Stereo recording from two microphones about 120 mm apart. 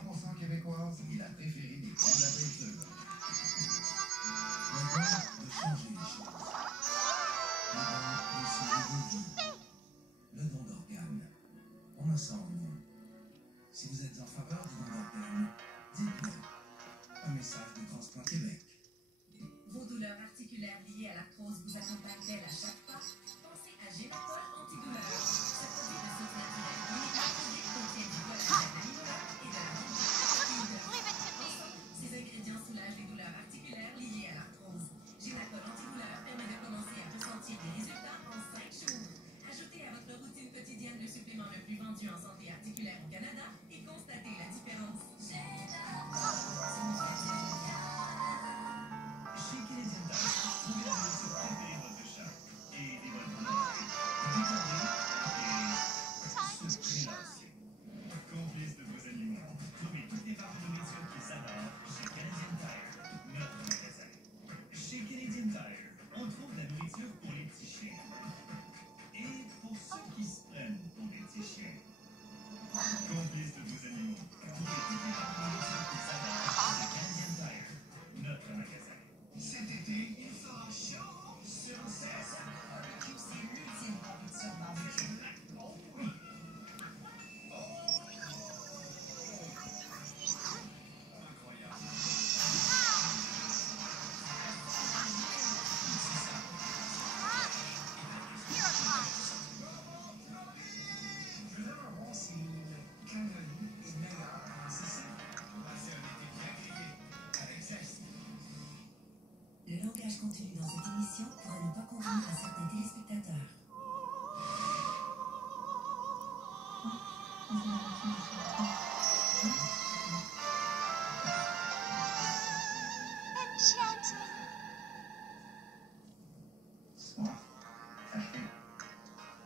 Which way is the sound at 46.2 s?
10° right (ahead or behind).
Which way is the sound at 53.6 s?
5° right (ahead or behind).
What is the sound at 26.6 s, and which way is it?
Music, 5° right (ahead or behind).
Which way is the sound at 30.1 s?
5° right (ahead or behind).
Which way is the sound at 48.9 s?
Centre (ahead or behind).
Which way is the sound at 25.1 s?
10° left (ahead or behind).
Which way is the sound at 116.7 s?
Centre (ahead or behind).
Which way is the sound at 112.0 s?
Centre (ahead or behind).